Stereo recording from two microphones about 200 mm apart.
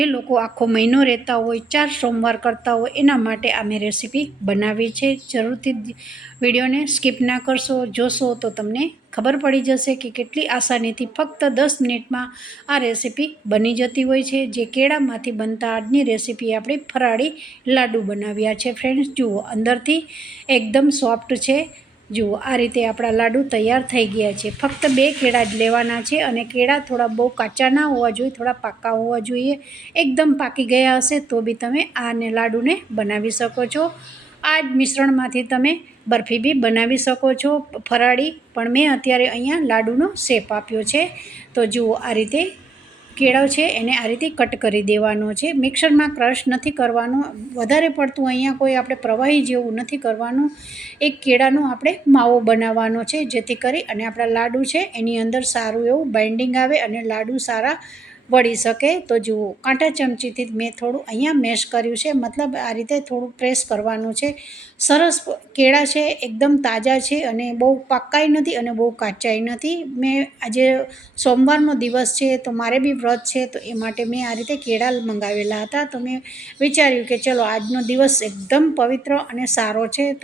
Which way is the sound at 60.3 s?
Centre (ahead or behind).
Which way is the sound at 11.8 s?
Centre (ahead or behind).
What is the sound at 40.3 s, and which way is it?
A woman's voice, 5° left (ahead or behind).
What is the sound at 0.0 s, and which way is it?
A woman's voice, centre (ahead or behind).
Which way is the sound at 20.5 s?
Centre (ahead or behind).